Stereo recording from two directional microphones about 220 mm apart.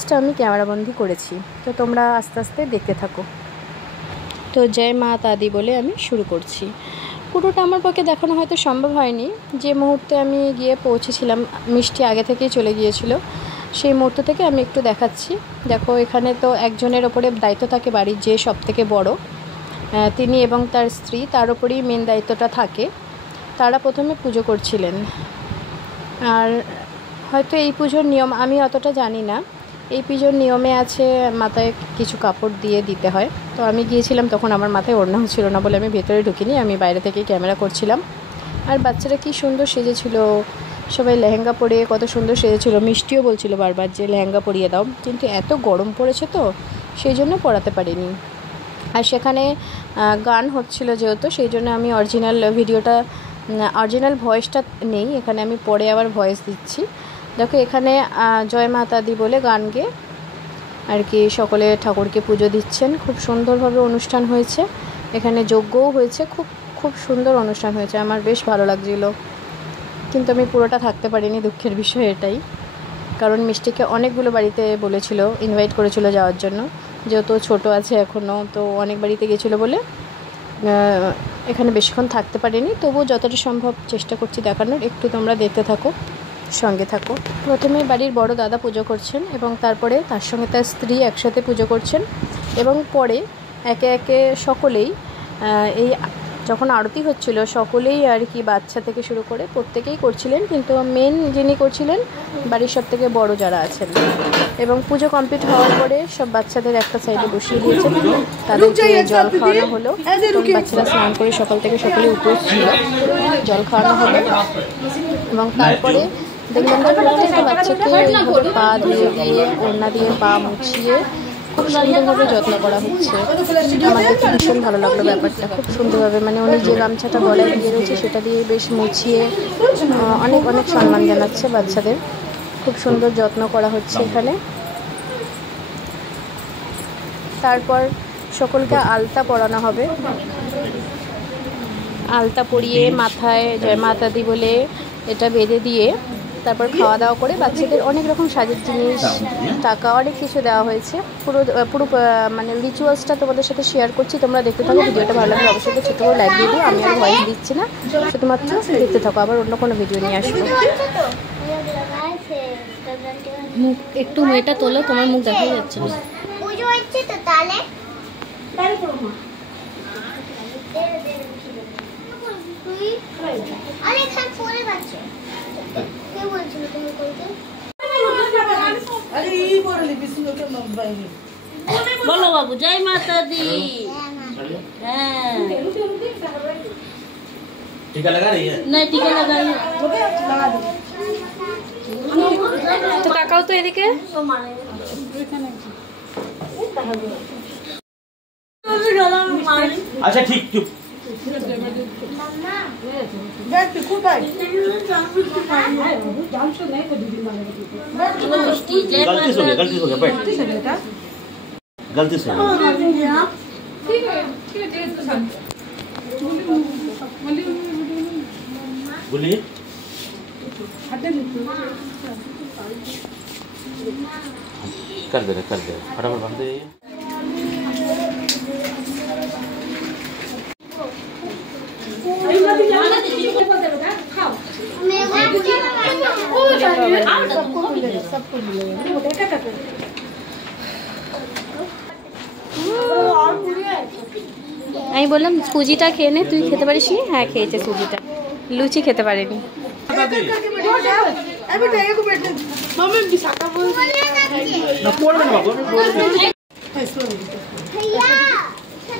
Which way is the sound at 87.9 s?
25° left (ahead or behind).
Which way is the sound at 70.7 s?
25° left (ahead or behind).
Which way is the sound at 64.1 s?
10° left (ahead or behind).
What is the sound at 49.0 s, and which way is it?
A woman's voice, 25° left (ahead or behind).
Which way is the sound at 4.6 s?
35° left (ahead or behind).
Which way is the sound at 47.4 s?
20° left (ahead or behind).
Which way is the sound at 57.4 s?
20° left (ahead or behind).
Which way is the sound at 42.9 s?
35° left (ahead or behind).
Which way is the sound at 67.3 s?
15° left (ahead or behind).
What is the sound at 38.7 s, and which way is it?
Speech, 20° left (ahead or behind).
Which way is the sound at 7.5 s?
30° left (ahead or behind).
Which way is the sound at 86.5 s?
15° left (ahead or behind).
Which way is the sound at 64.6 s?
25° left (ahead or behind).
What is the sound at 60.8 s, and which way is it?
A woman's voice, 20° left (ahead or behind).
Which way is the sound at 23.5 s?
25° left (ahead or behind).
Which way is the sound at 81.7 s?
20° left (ahead or behind).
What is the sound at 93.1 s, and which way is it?
Speech, 20° left (ahead or behind).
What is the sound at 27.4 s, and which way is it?
Speech, 25° left (ahead or behind).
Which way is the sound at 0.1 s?
15° left (ahead or behind).